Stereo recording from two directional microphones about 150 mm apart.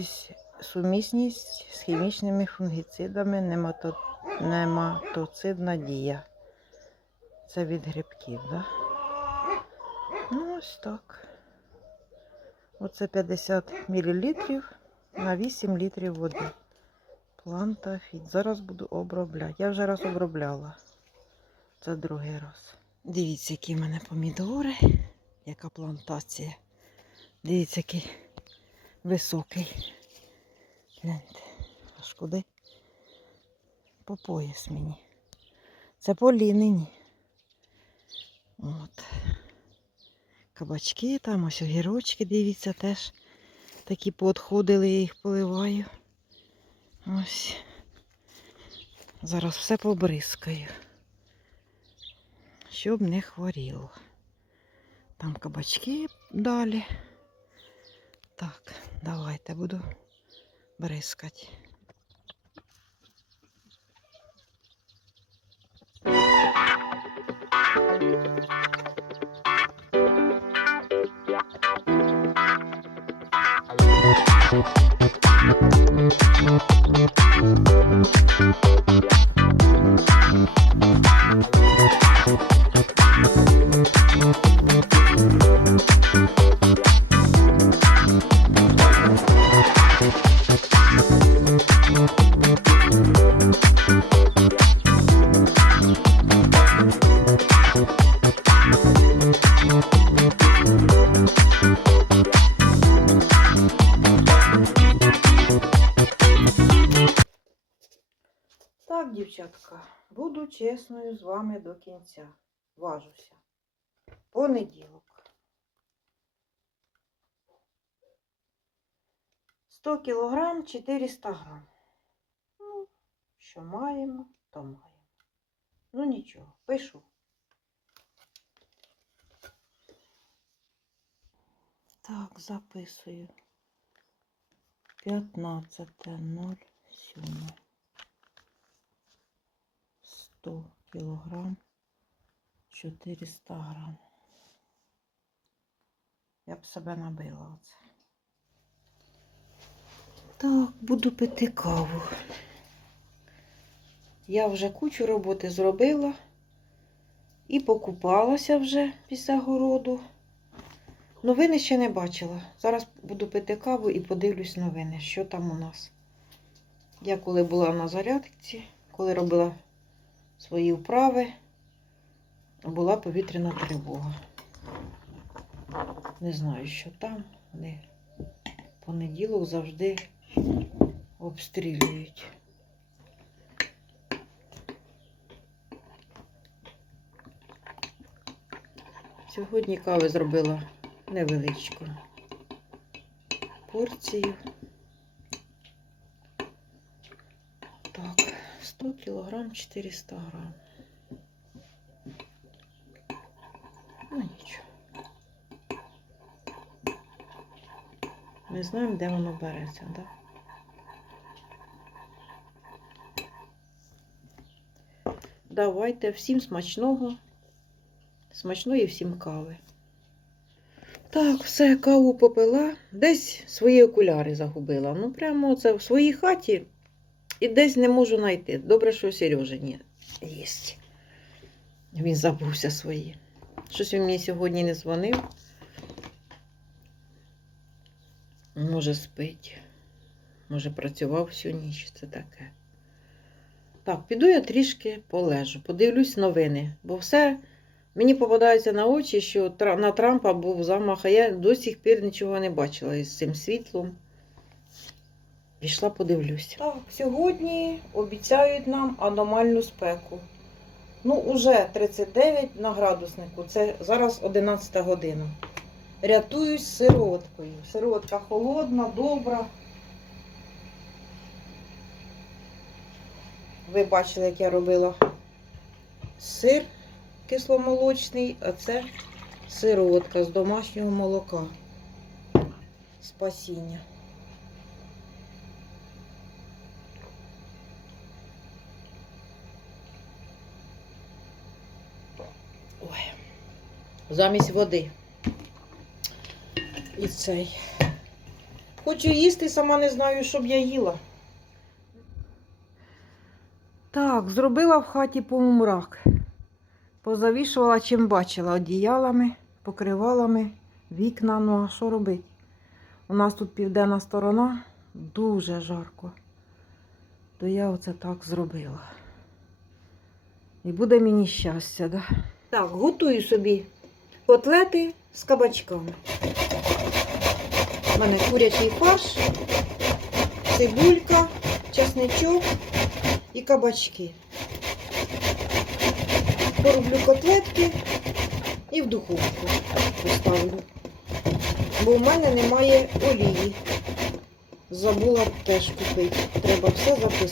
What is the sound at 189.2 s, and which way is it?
Speech, 5° right (ahead or behind).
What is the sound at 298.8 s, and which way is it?
A woman's voice, 25° right (ahead or behind).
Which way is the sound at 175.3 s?
25° left (ahead or behind).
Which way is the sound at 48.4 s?
5° right (ahead or behind).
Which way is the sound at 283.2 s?
25° right (ahead or behind).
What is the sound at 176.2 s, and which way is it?
Speech, 5° right (ahead or behind).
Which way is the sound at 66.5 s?
Centre (ahead or behind).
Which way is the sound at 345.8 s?
Centre (ahead or behind).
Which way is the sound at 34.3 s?
15° right (ahead or behind).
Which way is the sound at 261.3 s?
20° right (ahead or behind).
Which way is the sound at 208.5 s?
5° right (ahead or behind).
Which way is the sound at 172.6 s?
5° right (ahead or behind).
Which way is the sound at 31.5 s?
35° right (ahead or behind).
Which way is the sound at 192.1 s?
10° left (ahead or behind).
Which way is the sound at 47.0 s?
Centre (ahead or behind).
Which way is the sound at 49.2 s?
5° right (ahead or behind).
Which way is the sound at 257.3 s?
15° right (ahead or behind).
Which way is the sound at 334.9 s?
Centre (ahead or behind).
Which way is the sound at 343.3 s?
Centre (ahead or behind).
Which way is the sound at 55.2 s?
10° left (ahead or behind).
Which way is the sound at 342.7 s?
Centre (ahead or behind).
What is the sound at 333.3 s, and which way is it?
Speech, 30° right (ahead or behind).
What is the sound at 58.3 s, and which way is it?
Throat clearing, centre (ahead or behind).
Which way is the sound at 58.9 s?
10° right (ahead or behind).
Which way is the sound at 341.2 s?
Centre (ahead or behind).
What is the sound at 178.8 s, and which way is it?
Speech, 5° right (ahead or behind).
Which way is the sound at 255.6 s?
5° right (ahead or behind).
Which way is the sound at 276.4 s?
25° right (ahead or behind).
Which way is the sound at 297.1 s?
25° right (ahead or behind).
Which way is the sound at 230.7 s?
5° right (ahead or behind).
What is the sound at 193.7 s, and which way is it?
Speech, 5° right (ahead or behind).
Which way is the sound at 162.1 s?
5° right (ahead or behind).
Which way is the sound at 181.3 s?
5° right (ahead or behind).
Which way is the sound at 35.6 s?
15° right (ahead or behind).